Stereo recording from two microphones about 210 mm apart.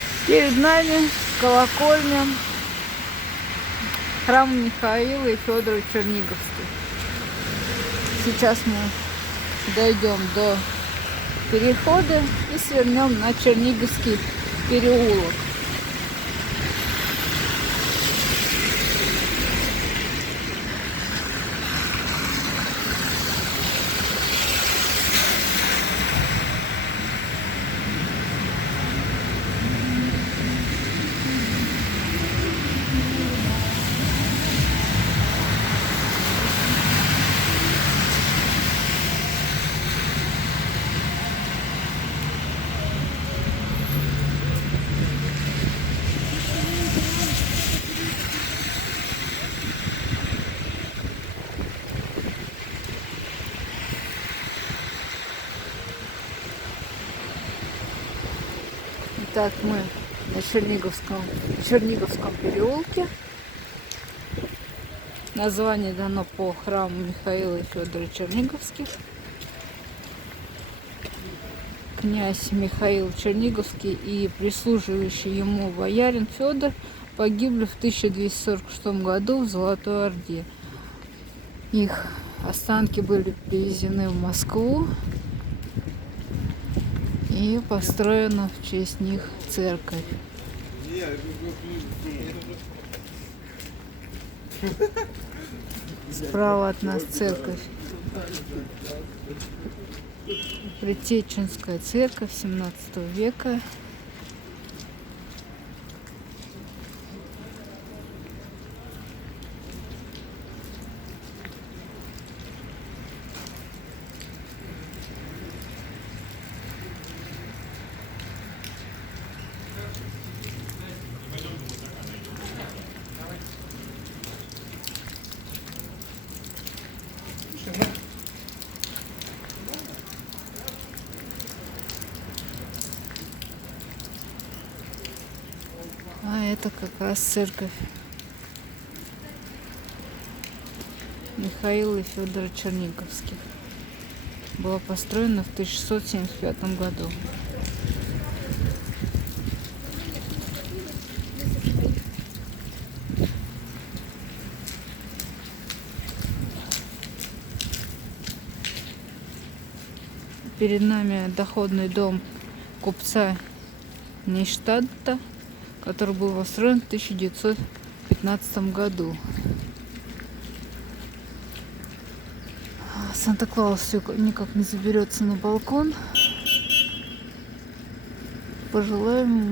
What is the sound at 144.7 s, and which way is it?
Speech, 25° right (ahead or behind).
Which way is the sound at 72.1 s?
25° right (ahead or behind).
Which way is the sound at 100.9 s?
25° right (ahead or behind).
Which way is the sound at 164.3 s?
30° right (ahead or behind).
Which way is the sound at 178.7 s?
20° right (ahead or behind).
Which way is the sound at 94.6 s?
55° left (ahead or behind).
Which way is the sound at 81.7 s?
15° right (ahead or behind).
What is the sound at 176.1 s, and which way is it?
Car alarm, 50° left (ahead or behind).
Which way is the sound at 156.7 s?
25° left (ahead or behind).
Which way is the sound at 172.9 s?
15° right (ahead or behind).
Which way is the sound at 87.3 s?
20° right (ahead or behind).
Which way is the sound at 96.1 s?
15° right (ahead or behind).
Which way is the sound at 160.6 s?
30° right (ahead or behind).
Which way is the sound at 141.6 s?
25° right (ahead or behind).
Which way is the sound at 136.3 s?
30° right (ahead or behind).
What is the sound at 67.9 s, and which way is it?
Speech, 25° right (ahead or behind).